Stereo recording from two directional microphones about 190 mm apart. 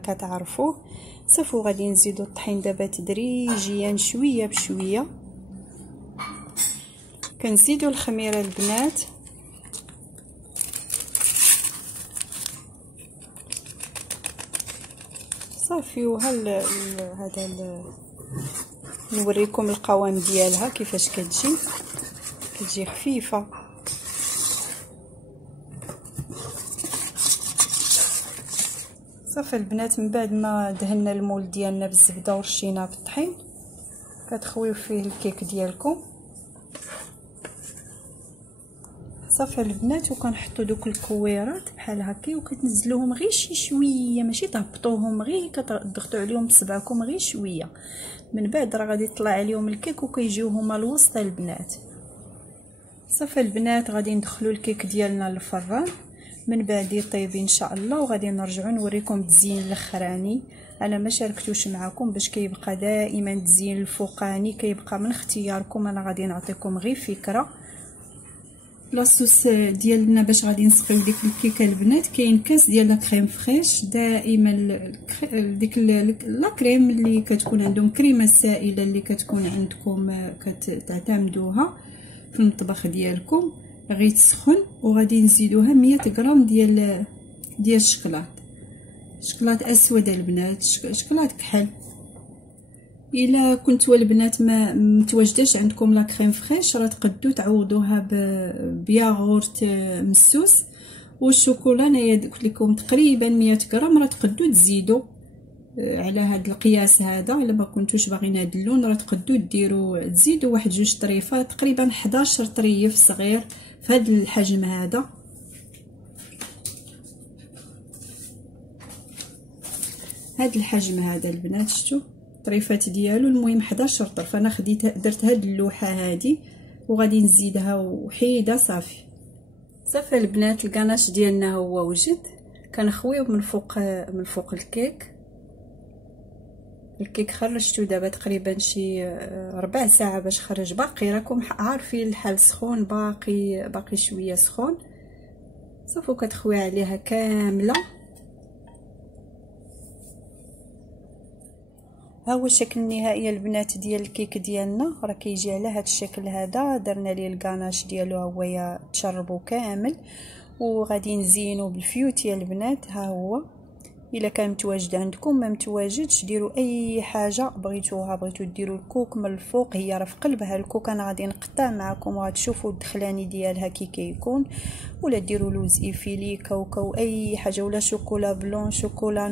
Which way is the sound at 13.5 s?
Centre (ahead or behind).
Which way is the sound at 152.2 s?
Centre (ahead or behind).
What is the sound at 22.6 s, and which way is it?
Speech, centre (ahead or behind).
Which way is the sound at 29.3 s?
5° right (ahead or behind).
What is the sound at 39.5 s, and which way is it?
Speech, 5° right (ahead or behind).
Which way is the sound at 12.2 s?
Centre (ahead or behind).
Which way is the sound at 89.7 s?
40° left (ahead or behind).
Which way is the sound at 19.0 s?
Centre (ahead or behind).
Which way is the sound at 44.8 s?
Centre (ahead or behind).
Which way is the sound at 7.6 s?
Centre (ahead or behind).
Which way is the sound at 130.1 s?
10° right (ahead or behind).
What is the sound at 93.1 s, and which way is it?
Speech, 35° left (ahead or behind).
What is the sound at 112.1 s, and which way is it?
A woman's voice, 30° left (ahead or behind).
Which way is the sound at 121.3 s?
30° left (ahead or behind).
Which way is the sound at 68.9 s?
40° left (ahead or behind).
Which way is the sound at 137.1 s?
5° right (ahead or behind).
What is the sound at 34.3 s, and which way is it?
Speech, 5° right (ahead or behind).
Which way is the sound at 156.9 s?
Centre (ahead or behind).